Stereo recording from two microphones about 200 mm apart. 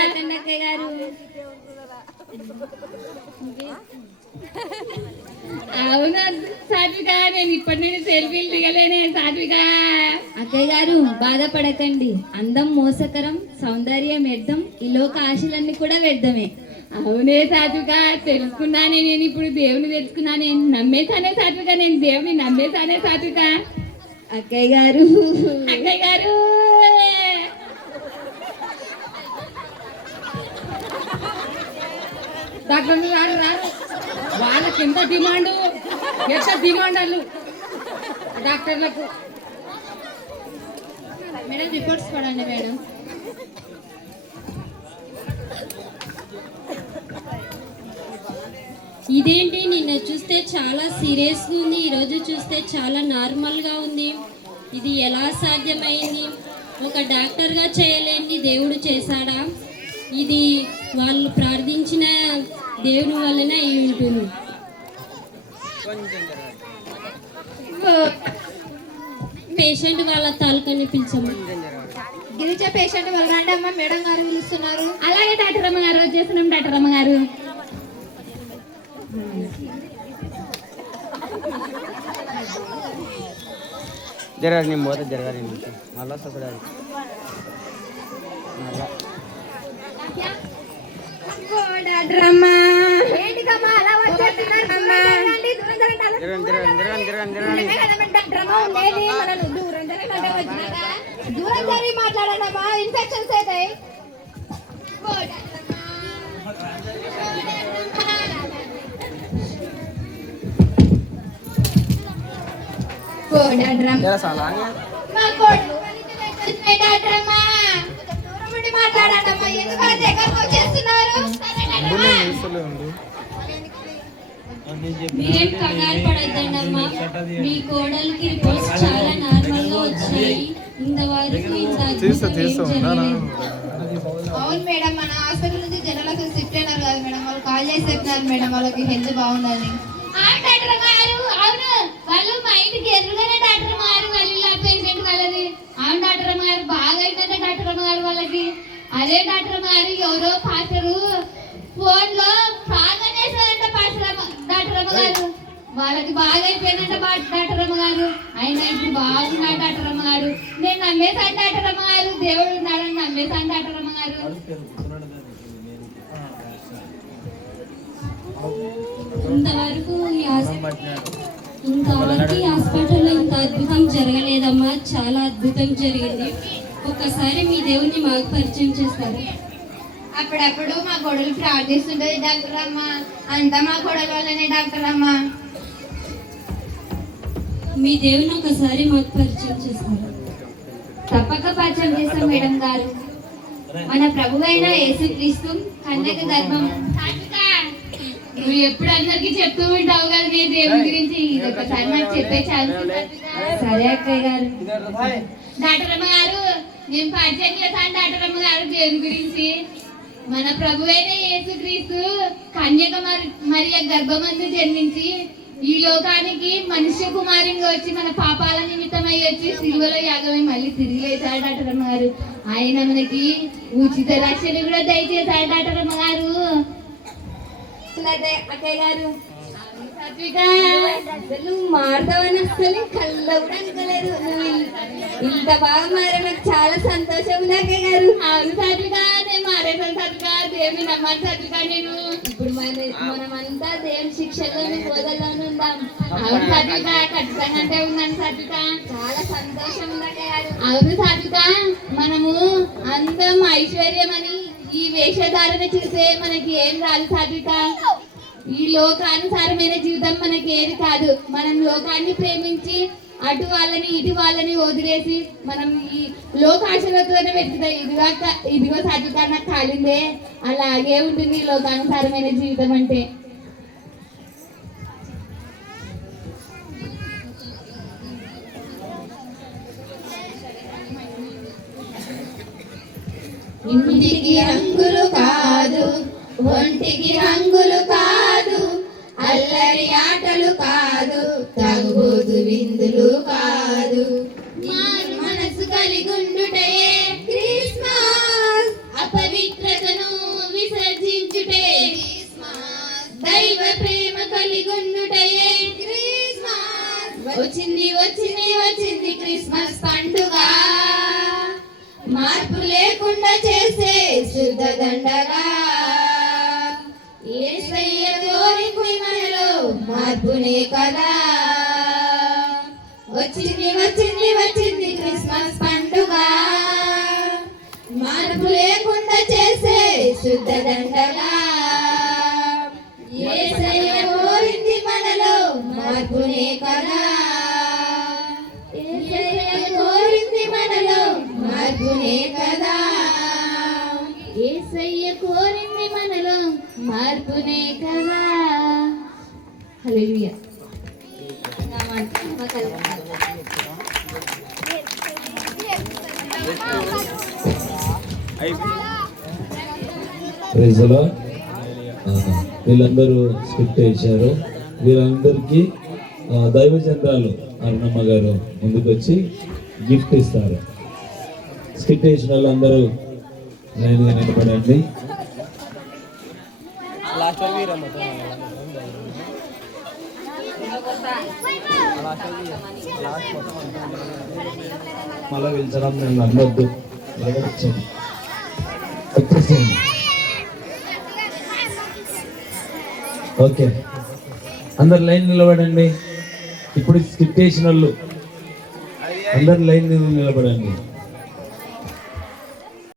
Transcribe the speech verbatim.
గారు అవునా సాత్విక, నేను ఇప్పటి నుండి సెల్ఫీలు దిగలేనే. సాత్విక అక్కయ్య గారు బాధపడకండి, అందం మోసకరం, సౌందర్యం వ్యర్థం, ఈ లోక ఆశలన్నీ కూడా వ్యర్థమే. అవునే సాత్విక, తెలుసుకున్నానే. నేను ఇప్పుడు దేవుని తెలుసుకున్నానే, నమ్మేసానే సాత్విక, నేను దేవుని నమ్మేసానే సాత్విక. అక్కయ్య గారు అక్కయ్య గారు డాక్టర్ రారు రారు వాళ్ళకి ఎంత డిమాండ్, ఎంత డిమాండ్ వాళ్ళు డాక్టర్లకు. మేడం రిపోర్ట్స్ పడండి మేడం. ఇదేంటి, నిన్న చూస్తే చాలా సీరియస్గా ఉంది, ఈరోజు చూస్తే చాలా నార్మల్గా ఉంది. ఇది ఎలా సాధ్యమైంది? ఒక డాక్టర్గా చేయలేని దేవుడు చేశాడా? ఇది వాళ్ళు ప్రార్థించిన దేవుని వల్లనే అయి ఉంటుంది. పేషెంట్ వాళ్ళ తాలూకాని పిలిచాము. గిరిజ పేషెంట్ వాళ్ళు రండి అమ్మ, మేడం గారు పిలుస్తున్నారు. అలాగే డాక్టర్ అమ్మ గారు వచ్చేస్తున్నాం. డాక్టర్ అమ్మ గారు జరగాలి, నేను పోతే జరగాలి మళ్ళా సపడాలి. డాక్టర్ అమ్మ ఏంటికమ్మా అలా వచ్చేస్తున్నారు? దూరం జరిగి మాట్లాడండి అమ్మా, ఇన్ఫెక్షన్స్ అవుతాయి. మీరేం కంగారు పడద్దండి అమ్మా, మీ కోడలికి రిపోర్ట్స్ చాలా నార్మల్ గా వచ్చాయి. ఇంతవరకు అవును మేడం, మన హాస్పిటల్ నుంచి జనాలకు షిఫ్ట్ అయినారు కదా మేడం, వాళ్ళు కాల్ చేసి చెప్తున్నారు మేడం వాళ్ళకి హెల్త్ బాగుందని. అవును, వాళ్ళు మా ఇంటికి ఎదురుగానే డాక్టర్ గారు వాళ్ళు పేషెంట్ వాళ్ళది. అవును డాక్టర్ గారు బాగా అయిపోయింది డాక్టర్ గారు వాళ్ళకి. అదే డాక్టర్ గారు ఎవరో పాస్టరు ఫోన్ లో బాగా చేశారంట పాస్టర్ డాక్టర్ అమ్మ గారు, వాళ్ళకి బాగా అయిపోయిందంట డాక్టర్ అమ్మ గారు. అయినా ఇప్పుడు బాగున్నాడు డాక్టర్ అమ్మ గారు. నేను నమ్మేశాను డాక్టర్ అమ్మ గారు, దేవుడు ఉన్నాడని నమ్మేశాను డాక్టర్ అమ్మ గారు. ఇంతవరకు ఇంతవరకు ఈ హాస్పిటల్లో ఇంత అద్భుతం జరగలేదమ్మా, చాలా అద్భుతం జరిగింది. ఒక్కసారి మీ దేవుణ్ణి మాకు పరిచయం చేస్తారు. అప్పుడప్పుడు మా కోడలు ప్రార్థిస్తుంటది డాక్టర్ అమ్మ, అంతా మా కోడల వల్లనే డాక్టర్ అమ్మ. మీ దేవుని ఒకసారి మాకు పరిచయం చేస్తారు. తప్పక పరిచయం చేస్తాం మేడం గారు. మన ప్రభువైన యేసుక్రీస్తు కన్యక గర్భం. నువ్వు ఎప్పుడు అందరికి చెప్తూ ఉంటావు కదా నీ దేవుని గురించి, ఇది ఒకసారి నాకు చెప్పే ఛాన్స్. సరే అక్కయ్య గారు. డాక్టర్ అమ్మ గారు నేను పరిచయం చేశాను డాక్టర్ అమ్మ గారు దేవుని గురించి. మన ప్రభువైన యేసుక్రీస్తు కన్యక మరియ గర్భమందు జన్మించి ఈ లోకానికి మనుష్య కుమారునిగా వచ్చి మన పాపాల నిమిత్తమై వచ్చి సిలువలో యాగమై మళ్ళీ తిరిగి లేచాడటమ్మగారు. ఆయన మనకి ఉచిత రక్షణ కూడా దయచేసాడటమ్మగారు. అక్కయ్య గారు నువ్వు మారుతావని అసలు కళ్ళలో కూడా అనుకోలేదు. నువ్వు ఇంత బాగా మారే నాకు చాలా సంతోషం ఉంది అక్కయ్య గారు. అవును సాత్విక, నేను మారేసాను సాత్విక, దేవుని నమ్మాను సాత్విక. నేను ఇప్పుడు మన మనమంతా దేవుని శిక్షల్లోని బోధల్లోనే ఉందాం. అవును సాత్విక, ఖచ్చితంగా అంటే ఉన్నాను సాత్విక. చాలా సంతోషం ఉంది అక్కయ్య గారు. అవును సాత్విక, మనము అందం ఐశ్వర్యం అని ఈ వేషధారణ చూసే మనకి ఏం రాదు సాత్విక. ఈ లోకానుసారమైన జీవితం మనకి ఏది కాదు. మనం లోకాన్ని ప్రేమించి అటు వాళ్ళని ఇటు వాళ్ళని వదిలేసి మనం ఈ లోకాశలతోనే వెతుకుతాం. ఇదిగో ఇదిగో సాత్విక నాకు కాలిందే, అలాగే ఉంటుంది లోకానుసారమైన జీవితం అంటే. ఇంటికి రంగులు కాదు, ఒంటికి రంగులు కాదు, అల్లరి ఆటలు కాదు, తాగుబోతు విందులు కాదు, మారు మనసు కలిగుండుటయే క్రిస్మస్, అపవిత్రతను విసర్జించుటే క్రిస్మస్, దైవ ప్రేమ కలిగుండుటయే క్రిస్మస్. వచ్చింది వచ్చింది వచ్చింది క్రిస్మస్ పండుగ, మార్పు లేకుండా చేసే శుద్ధ దండగా. యేసయ్య కోరిక మనలో మార్పునే కదా. వచ్చింది వచ్చింది వచ్చింది క్రిస్మస్ పండుగ, మార్పు లేకుండా చేసే శుద్ధ దండగా. యేసయ్య కోరింది మనలో మార్పునే కదా. యేసయ్య కోరింది మనలో మార్పునే కదా. యేసయ్య కోరింది మనలో మార్పునే కదా. హల్లెలూయా. Praise the lord. వీళ్ళందరూ స్కిప్ చేశారు. వీళ్ళందరికీ దైవజనురాలు అరుణమ్మ గారు ముందుకు వచ్చి గిఫ్ట్ ఇస్తారు. స్కిప్ చేసిన వాళ్ళందరూ లైన్గా నిలబడండి. మళ్ళా పిలిచడం నేను అన్నద్దు, వచ్చేయండి వచ్చేసేయండి. ఓకే, అందరు లైన్ నిలబడండి. ఇప్పుడు స్కిప్ చేసిన వాళ్ళు అందరు లైన్ నిలబడండి.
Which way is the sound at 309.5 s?
55° right (ahead or behind).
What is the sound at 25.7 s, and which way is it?
Baby cry, 55° right (ahead or behind).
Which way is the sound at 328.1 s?
55° right (ahead or behind).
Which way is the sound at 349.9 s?
50° right (ahead or behind).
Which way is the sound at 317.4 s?
55° right (ahead or behind).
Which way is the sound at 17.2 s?
55° right (ahead or behind).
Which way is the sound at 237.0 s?
55° right (ahead or behind).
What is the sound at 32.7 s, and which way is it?
A woman's voice, 55° right (ahead or behind).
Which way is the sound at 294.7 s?
55° right (ahead or behind).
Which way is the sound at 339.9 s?
55° right (ahead or behind).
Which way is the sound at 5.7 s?
55° right (ahead or behind).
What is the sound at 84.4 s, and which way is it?
Speech, centre (ahead or behind).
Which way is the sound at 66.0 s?
20° right (ahead or behind).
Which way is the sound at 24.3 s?
55° right (ahead or behind).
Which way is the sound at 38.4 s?
55° right (ahead or behind).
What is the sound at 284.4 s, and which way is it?
Music, 55° right (ahead or behind).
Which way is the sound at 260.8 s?
55° right (ahead or behind).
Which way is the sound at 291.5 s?
55° right (ahead or behind).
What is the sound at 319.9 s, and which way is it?
Music, 55° right (ahead or behind).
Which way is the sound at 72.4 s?
55° right (ahead or behind).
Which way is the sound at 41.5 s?
55° right (ahead or behind).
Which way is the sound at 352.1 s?
30° right (ahead or behind).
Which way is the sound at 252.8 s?
55° right (ahead or behind).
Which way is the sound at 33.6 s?
25° left (ahead or behind).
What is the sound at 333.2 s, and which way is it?
Child singing, 55° right (ahead or behind).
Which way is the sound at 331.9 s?
55° right (ahead or behind).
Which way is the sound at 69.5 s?
55° right (ahead or behind).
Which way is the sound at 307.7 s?
55° right (ahead or behind).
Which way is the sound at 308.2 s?
55° right (ahead or behind).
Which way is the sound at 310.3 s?
55° right (ahead or behind).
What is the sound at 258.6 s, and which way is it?
A woman's voice, 55° right (ahead or behind).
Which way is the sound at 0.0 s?
55° right (ahead or behind).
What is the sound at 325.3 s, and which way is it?
Child singing, 55° right (ahead or behind).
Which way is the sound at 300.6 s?
55° right (ahead or behind).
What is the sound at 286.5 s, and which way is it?
Child singing, 55° right (ahead or behind).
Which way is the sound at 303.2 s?
55° right (ahead or behind).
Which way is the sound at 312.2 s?
55° right (ahead or behind).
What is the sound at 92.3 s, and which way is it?
Speech, 50° left (ahead or behind).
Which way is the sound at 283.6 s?
55° right (ahead or behind).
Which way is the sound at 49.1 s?
55° right (ahead or behind).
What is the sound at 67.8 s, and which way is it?
Speech, 55° right (ahead or behind).